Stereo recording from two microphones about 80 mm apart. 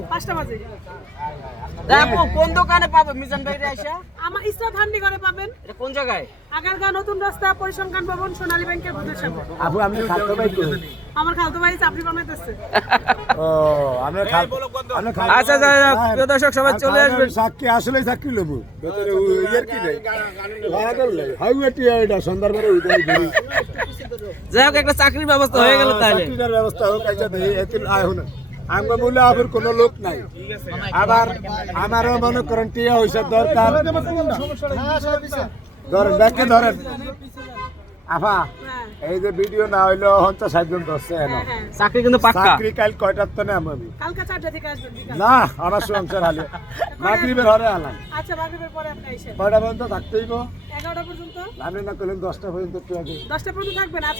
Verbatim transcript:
পাঁচটা বাজে। দেখো কোন দোকানে পাবে মিজান ভাইরে আইসা? আমার ইসরা ধান্ডি ঘরে পাবেন। এটা কোন জায়গায়? আগারগাঁও নতুন রাস্তা পরিসংখ্যান ভবন সোনালী ব্যাংকের ভোটের সামনে। আপু আমি খালতো ভাই কই? আমার খালতো ভাই চাপড়ি বানাইতেছে। ও আমি খাল আমি খাল। আচ্ছা আচ্ছা প্রিয় দর্শক সবাই চলে আসবেন। সাক্ষী আসলে সাক্ষী লবো ভিতরে ইয়ার কি নাই লাগল নাই হাইওয়েটি এটা সুন্দরবনে উঠাই দিই। যাই হোক একটা চাকরির ব্যবস্থা হয়ে গেল তাহলে। চাকরির ব্যবস্থা হোক আইসা দেই এতিল আয় হন আমগো বলে আবার কোনো লোক নাই। আবার আমারও মনে করেন টিয়া হইছে দরকার ধরেন ব্যাকে ধরেন আফা এই যে ভিডিও না হইলো হন্তা সাতজন দশে এনো চাকরি কিন্তু পাক্কা। চাকরি কাল কয়টার তো না আমি কালকে চারটা থেকে আসবেন বিকাল না আমার সংসার হালে মাগরিবের হরে আলাম। আচ্ছা মাগরিবের পরে আপনি আইসেন কয়টা পর্যন্ত থাকতেইব? এগারোটা পর্যন্ত। আমি না কইলেন দশটা পর্যন্ত একটু আগে। দশটা পর্যন্ত থাকবেন।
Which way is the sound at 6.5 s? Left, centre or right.
Left.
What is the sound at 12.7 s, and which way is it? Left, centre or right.
Speech, centre.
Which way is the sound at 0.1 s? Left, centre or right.
Left.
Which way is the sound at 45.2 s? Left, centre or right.
Left.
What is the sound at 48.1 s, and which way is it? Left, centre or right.
Speech, left.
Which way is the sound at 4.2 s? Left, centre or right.
Left.